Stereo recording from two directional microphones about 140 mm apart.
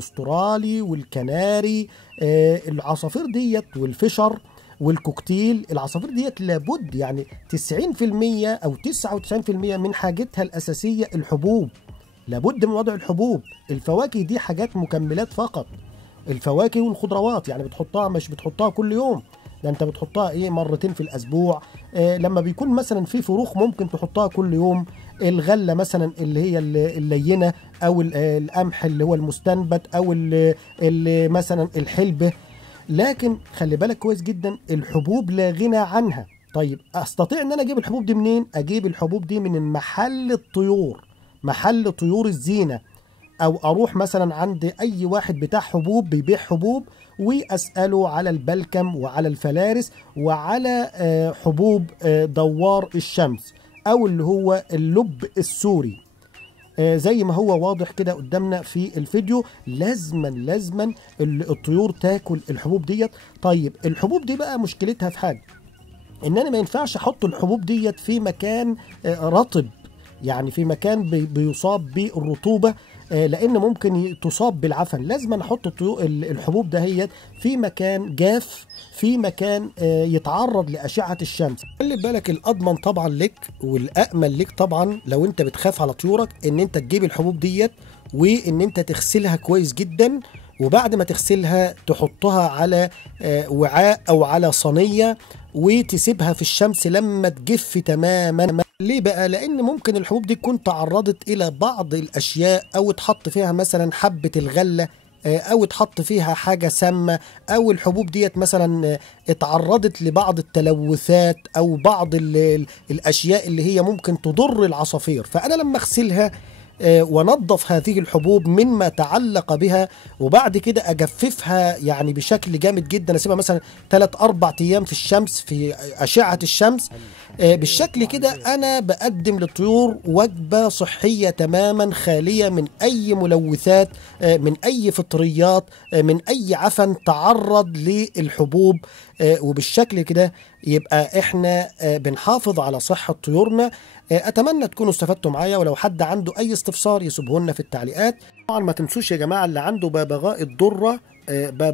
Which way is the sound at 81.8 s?
45° left (ahead or behind).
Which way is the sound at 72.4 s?
30° left (ahead or behind).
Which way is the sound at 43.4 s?
35° left (ahead or behind).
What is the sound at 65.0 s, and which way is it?
Speech, 35° left (ahead or behind).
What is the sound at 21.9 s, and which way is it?
Speech, 30° left (ahead or behind).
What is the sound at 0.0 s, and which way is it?
Speech, 25° left (ahead or behind).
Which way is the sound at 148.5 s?
25° left (ahead or behind).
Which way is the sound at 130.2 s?
40° left (ahead or behind).